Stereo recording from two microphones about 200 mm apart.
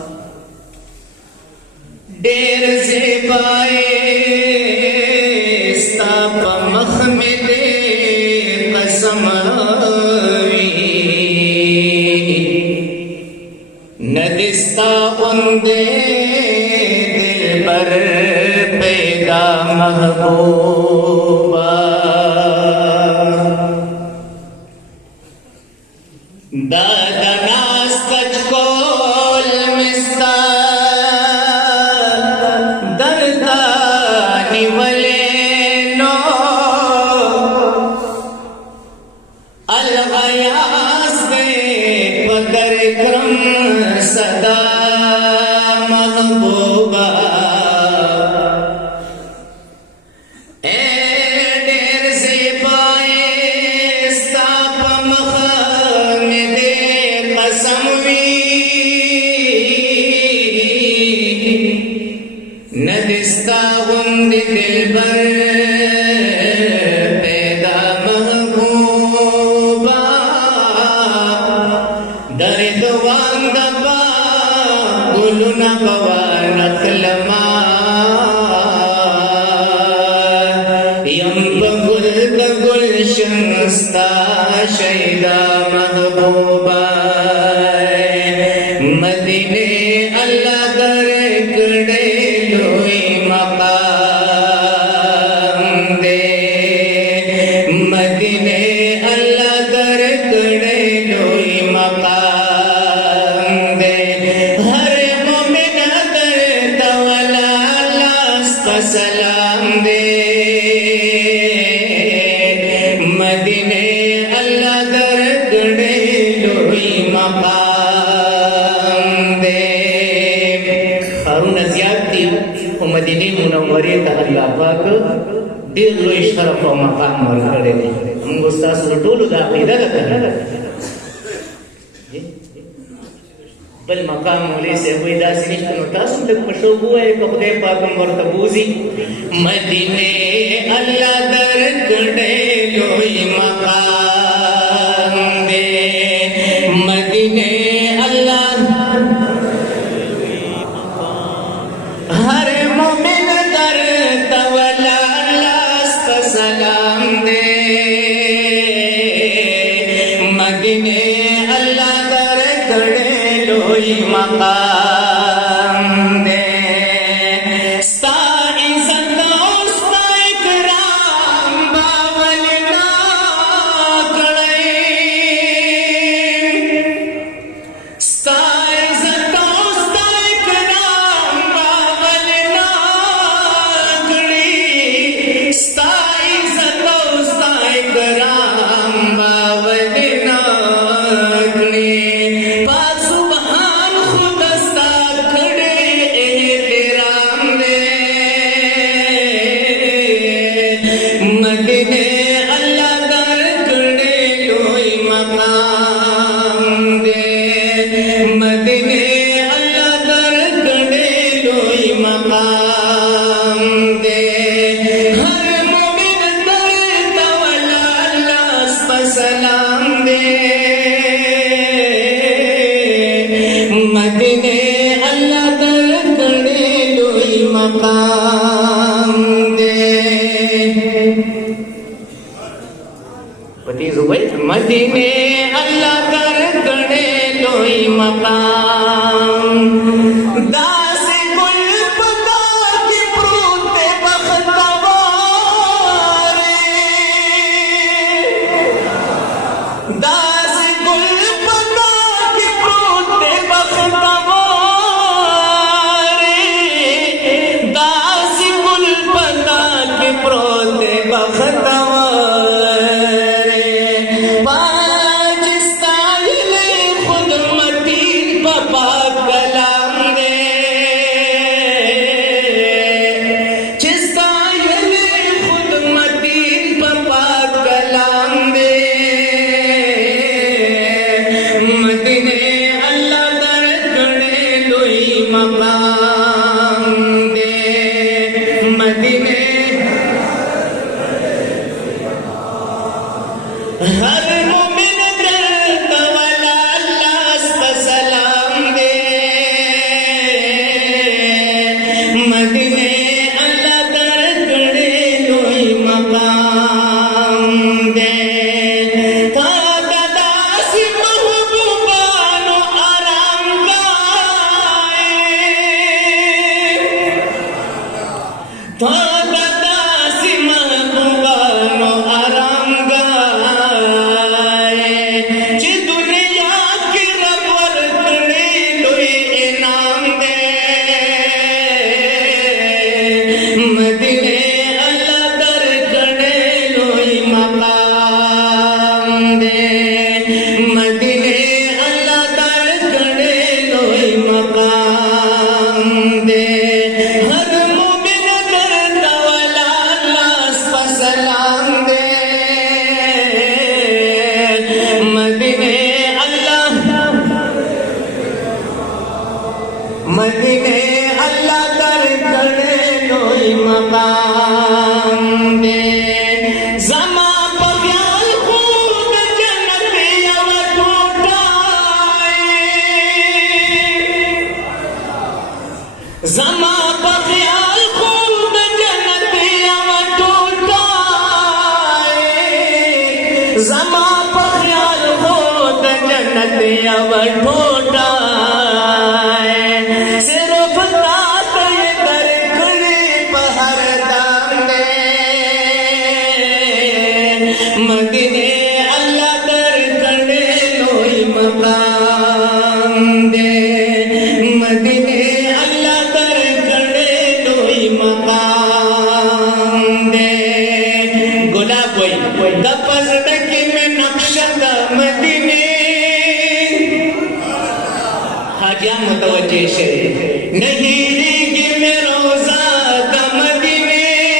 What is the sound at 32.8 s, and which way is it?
Music, 10° left (ahead or behind).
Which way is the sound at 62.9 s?
50° right (ahead or behind).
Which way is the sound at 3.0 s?
45° right (ahead or behind).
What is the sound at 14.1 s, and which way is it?
Mantra, 30° right (ahead or behind).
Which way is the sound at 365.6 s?
30° left (ahead or behind).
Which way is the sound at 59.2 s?
50° right (ahead or behind).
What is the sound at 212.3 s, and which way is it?
Chant, 45° right (ahead or behind).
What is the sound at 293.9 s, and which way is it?
Music, 40° right (ahead or behind).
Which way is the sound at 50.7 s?
55° right (ahead or behind).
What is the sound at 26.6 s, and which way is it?
Mantra, 40° left (ahead or behind).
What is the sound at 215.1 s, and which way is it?
Singing, 50° right (ahead or behind).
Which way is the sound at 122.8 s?
45° right (ahead or behind).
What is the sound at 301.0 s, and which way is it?
Chant, 40° right (ahead or behind).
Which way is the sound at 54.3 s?
45° right (ahead or behind).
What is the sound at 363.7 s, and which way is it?
Chant, 20° left (ahead or behind).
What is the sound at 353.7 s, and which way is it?
Music, 10° right (ahead or behind).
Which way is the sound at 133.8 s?
45° right (ahead or behind).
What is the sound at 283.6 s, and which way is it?
Chant, 65° right (ahead or behind).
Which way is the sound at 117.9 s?
45° right (ahead or behind).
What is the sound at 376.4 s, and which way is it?
Music, 35° left (ahead or behind).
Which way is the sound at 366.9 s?
30° left (ahead or behind).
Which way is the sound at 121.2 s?
40° right (ahead or behind).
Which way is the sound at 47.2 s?
40° right (ahead or behind).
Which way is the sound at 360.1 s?
15° left (ahead or behind).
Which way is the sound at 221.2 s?
40° right (ahead or behind).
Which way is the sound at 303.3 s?
40° right (ahead or behind).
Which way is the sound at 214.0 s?
45° right (ahead or behind).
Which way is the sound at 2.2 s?
45° right (ahead or behind).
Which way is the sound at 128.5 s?
45° right (ahead or behind).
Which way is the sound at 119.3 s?
45° right (ahead or behind).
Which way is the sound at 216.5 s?
50° right (ahead or behind).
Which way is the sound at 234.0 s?
5° right (ahead or behind).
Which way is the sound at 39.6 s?
25° right (ahead or behind).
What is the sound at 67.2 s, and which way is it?
Mantra, 50° right (ahead or behind).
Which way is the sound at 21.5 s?
25° left (ahead or behind).